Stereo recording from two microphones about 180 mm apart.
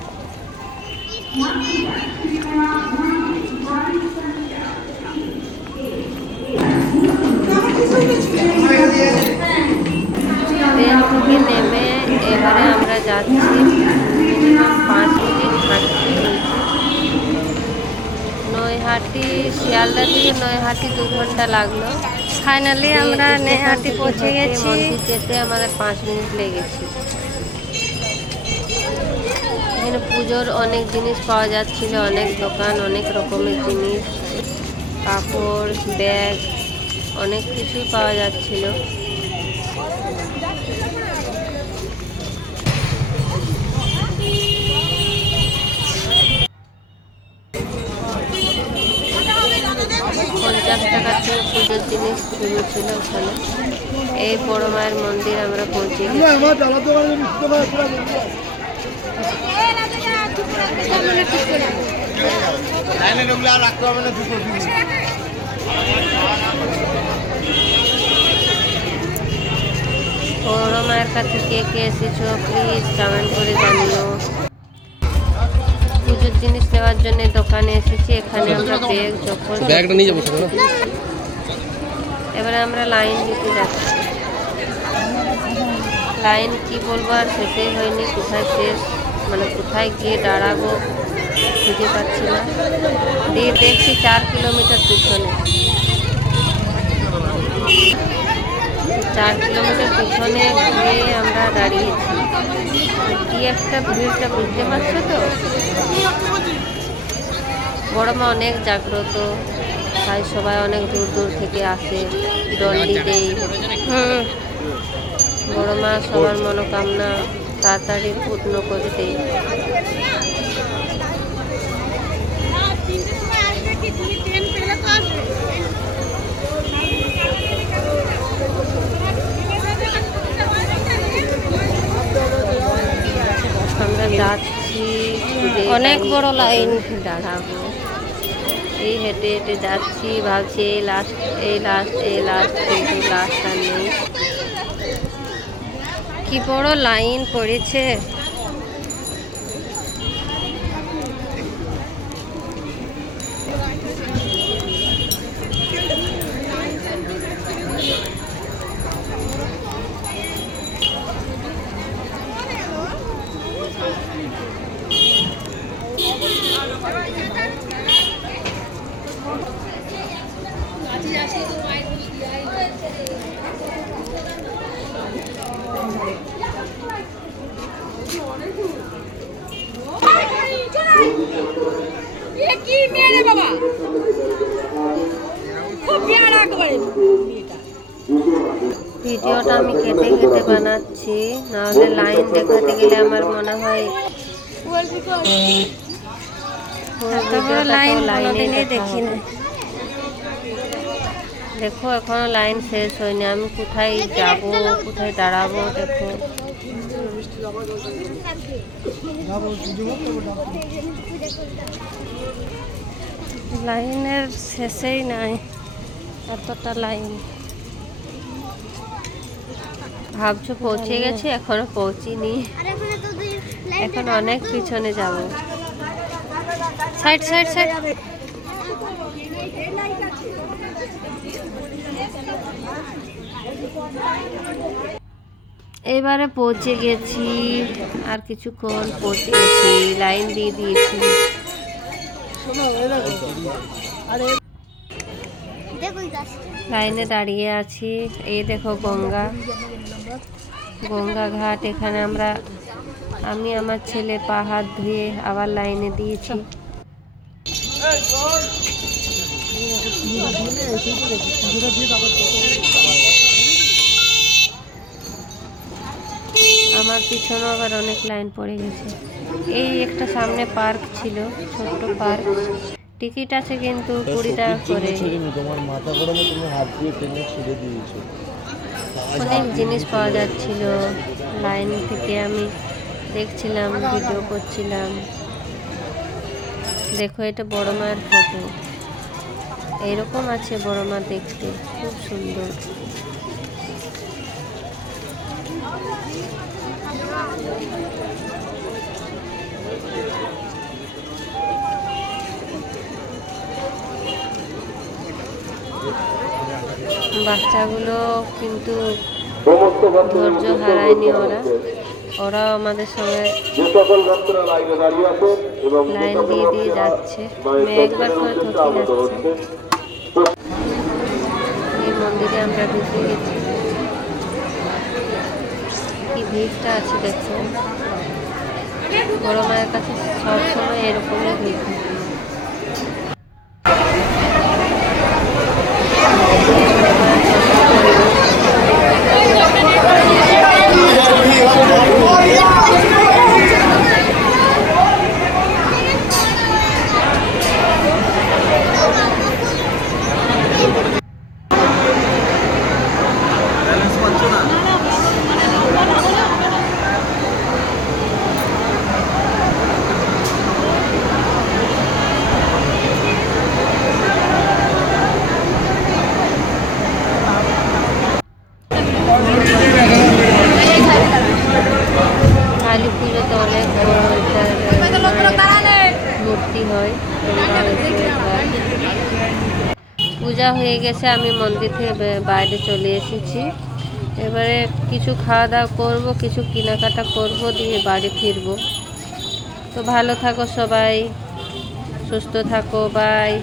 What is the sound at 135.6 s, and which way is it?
Speech, centre (ahead or behind).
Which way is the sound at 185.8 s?
35° right (ahead or behind).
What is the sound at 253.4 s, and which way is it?
Speech, 15° left (ahead or behind).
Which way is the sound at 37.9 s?
5° left (ahead or behind).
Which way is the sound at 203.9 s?
30° left (ahead or behind).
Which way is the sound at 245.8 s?
10° right (ahead or behind).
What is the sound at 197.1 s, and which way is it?
Speech, 10° right (ahead or behind).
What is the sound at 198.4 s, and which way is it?
Speech, 15° right (ahead or behind).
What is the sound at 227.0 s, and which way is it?
Speech, centre (ahead or behind).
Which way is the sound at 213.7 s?
15° right (ahead or behind).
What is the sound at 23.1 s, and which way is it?
Speech, 10° right (ahead or behind).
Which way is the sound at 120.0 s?
70° right (ahead or behind).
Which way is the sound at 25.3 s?
5° right (ahead or behind).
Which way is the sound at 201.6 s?
10° left (ahead or behind).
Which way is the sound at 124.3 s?
70° right (ahead or behind).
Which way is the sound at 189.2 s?
10° left (ahead or behind).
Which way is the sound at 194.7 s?
20° left (ahead or behind).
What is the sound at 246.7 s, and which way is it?
Speech, 10° left (ahead or behind).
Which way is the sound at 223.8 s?
5° left (ahead or behind).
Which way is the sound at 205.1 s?
10° left (ahead or behind).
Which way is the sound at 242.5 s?
60° left (ahead or behind).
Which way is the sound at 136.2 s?
10° left (ahead or behind).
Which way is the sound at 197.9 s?
10° left (ahead or behind).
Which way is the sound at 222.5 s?
65° left (ahead or behind).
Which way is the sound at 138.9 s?
5° left (ahead or behind).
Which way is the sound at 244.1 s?
55° left (ahead or behind).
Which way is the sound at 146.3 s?
5° right (ahead or behind).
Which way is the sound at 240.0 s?
5° left (ahead or behind).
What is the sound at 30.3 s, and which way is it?
Speech, centre (ahead or behind).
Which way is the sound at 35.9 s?
5° left (ahead or behind).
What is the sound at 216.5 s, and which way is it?
Speech, 20° right (ahead or behind).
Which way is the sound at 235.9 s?
10° left (ahead or behind).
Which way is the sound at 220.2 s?
10° left (ahead or behind).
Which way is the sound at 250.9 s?
10° left (ahead or behind).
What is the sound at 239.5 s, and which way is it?
Speech, 30° left (ahead or behind).